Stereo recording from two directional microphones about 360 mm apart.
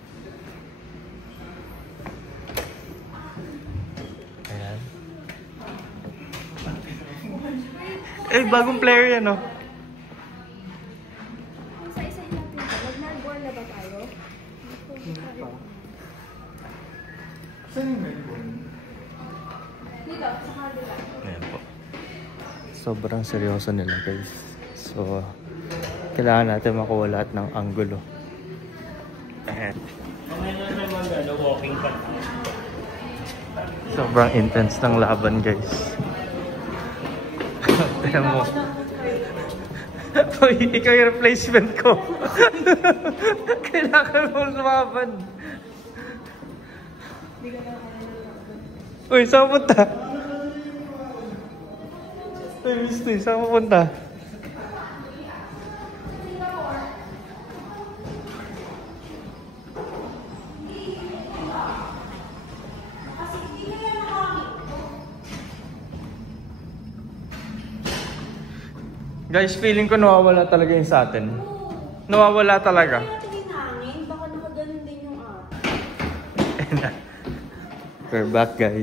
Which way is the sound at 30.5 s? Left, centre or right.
Centre.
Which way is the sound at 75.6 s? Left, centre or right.
Centre.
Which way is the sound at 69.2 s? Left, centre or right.
Centre.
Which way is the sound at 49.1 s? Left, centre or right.
Centre.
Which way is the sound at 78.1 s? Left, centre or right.
Centre.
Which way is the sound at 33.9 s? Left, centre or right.
Centre.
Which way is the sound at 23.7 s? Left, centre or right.
Centre.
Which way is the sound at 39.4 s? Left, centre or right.
Centre.